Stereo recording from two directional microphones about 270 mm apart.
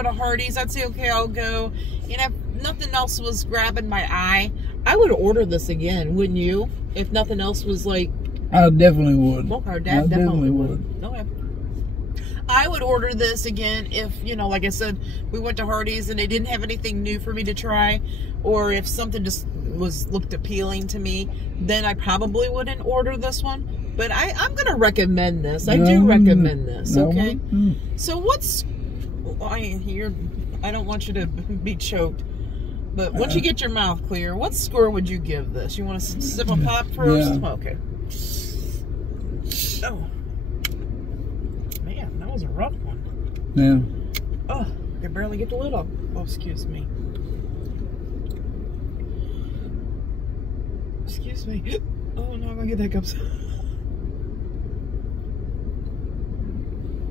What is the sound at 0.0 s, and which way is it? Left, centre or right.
Speech, right.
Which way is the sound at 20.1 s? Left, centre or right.
Right.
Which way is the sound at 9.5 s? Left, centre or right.
Right.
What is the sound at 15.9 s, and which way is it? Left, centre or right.
Speech, right.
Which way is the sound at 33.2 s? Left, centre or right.
Right.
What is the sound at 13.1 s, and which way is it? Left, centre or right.
Speech, right.